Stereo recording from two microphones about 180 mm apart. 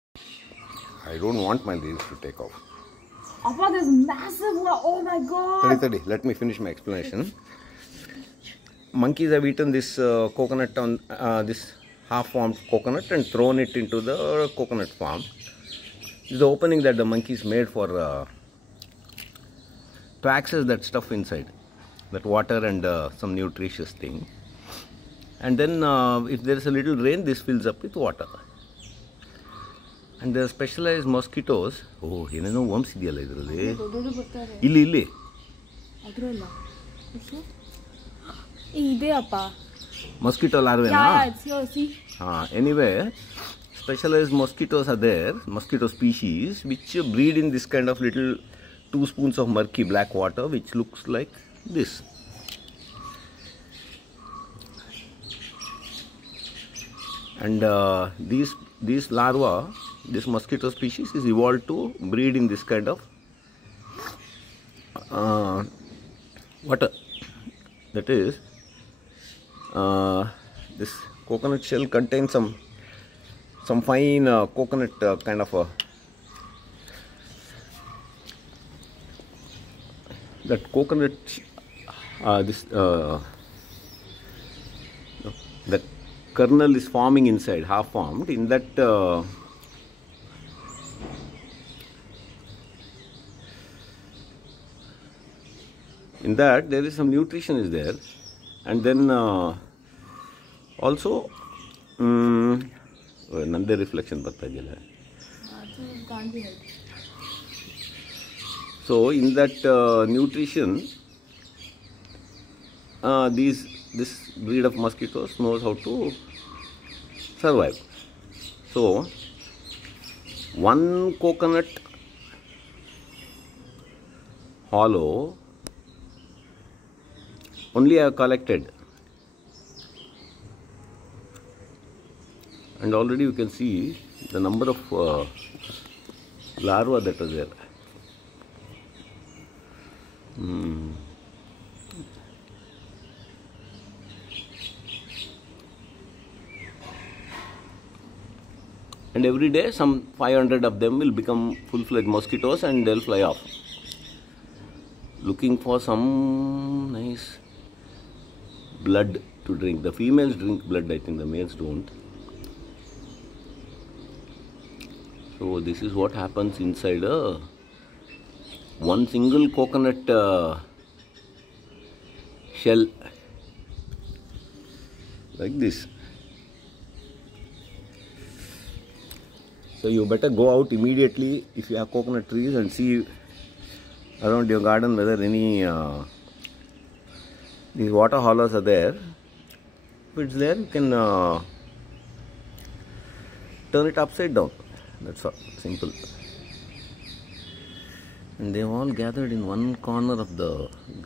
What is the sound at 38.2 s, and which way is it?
Speech, 10° right (ahead or behind).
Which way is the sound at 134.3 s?
5° left (ahead or behind).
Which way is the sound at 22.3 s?
5° left (ahead or behind).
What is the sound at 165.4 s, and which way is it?
Speech, centre (ahead or behind).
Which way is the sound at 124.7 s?
Centre (ahead or behind).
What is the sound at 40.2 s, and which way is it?
Speech, 15° left (ahead or behind).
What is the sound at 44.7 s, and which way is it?
Speech, 15° left (ahead or behind).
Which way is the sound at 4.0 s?
10° right (ahead or behind).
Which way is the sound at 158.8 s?
Centre (ahead or behind).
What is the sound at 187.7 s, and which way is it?
Speech, 10° left (ahead or behind).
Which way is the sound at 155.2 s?
Centre (ahead or behind).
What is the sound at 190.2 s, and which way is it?
Speech, 10° left (ahead or behind).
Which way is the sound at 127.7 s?
Centre (ahead or behind).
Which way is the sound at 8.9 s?
Centre (ahead or behind).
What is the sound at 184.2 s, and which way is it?
Speech, 10° left (ahead or behind).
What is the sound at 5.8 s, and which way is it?
Speech, 5° left (ahead or behind).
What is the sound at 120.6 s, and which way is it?
Speech, centre (ahead or behind).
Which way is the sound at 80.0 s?
10° left (ahead or behind).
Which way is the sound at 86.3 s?
Centre (ahead or behind).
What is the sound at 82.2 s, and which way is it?
Speech, 10° left (ahead or behind).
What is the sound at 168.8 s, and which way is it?
Speech, centre (ahead or behind).